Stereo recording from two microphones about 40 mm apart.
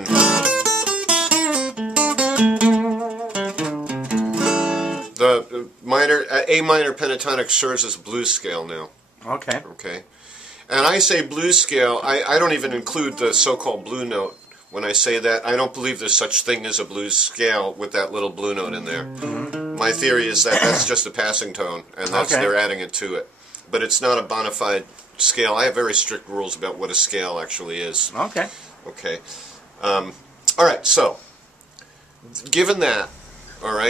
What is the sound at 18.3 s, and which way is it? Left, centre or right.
Speech, right.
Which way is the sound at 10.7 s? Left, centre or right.
Centre.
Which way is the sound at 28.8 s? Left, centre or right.
Centre.